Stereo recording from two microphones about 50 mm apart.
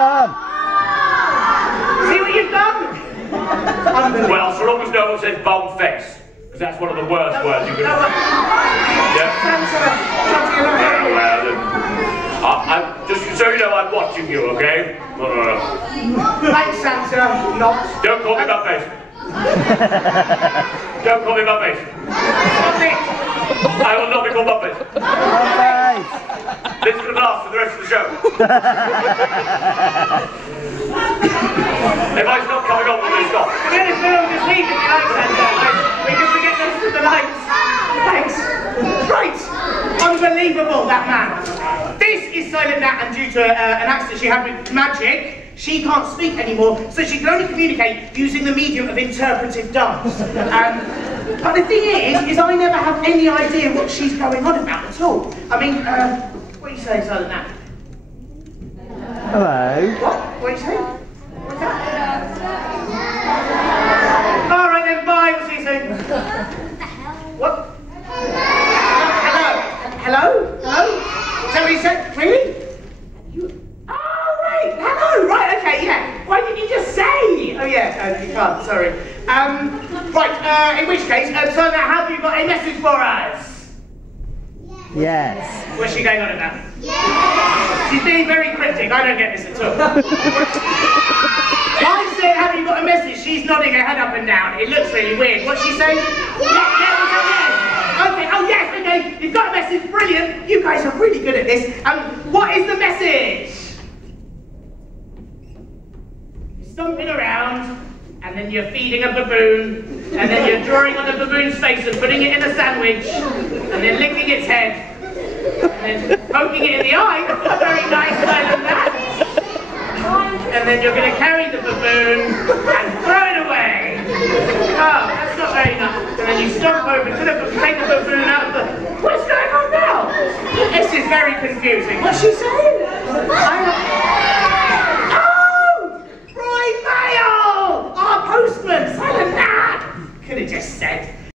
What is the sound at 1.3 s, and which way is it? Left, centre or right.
Crowd, centre.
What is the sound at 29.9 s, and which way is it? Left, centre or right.
Speech, left.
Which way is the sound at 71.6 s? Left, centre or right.
Centre.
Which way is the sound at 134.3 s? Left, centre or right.
Centre.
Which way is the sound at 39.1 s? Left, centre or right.
Centre.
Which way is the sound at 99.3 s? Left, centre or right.
Centre.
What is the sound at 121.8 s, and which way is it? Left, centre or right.
Speech, centre.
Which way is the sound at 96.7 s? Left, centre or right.
Centre.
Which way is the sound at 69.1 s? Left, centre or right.
Centre.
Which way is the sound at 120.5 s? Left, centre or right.
Centre.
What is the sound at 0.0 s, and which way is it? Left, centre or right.
Run, left.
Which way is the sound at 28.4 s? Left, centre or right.
Left.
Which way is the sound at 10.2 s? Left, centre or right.
Centre.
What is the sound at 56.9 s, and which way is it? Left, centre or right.
A woman's voice, centre.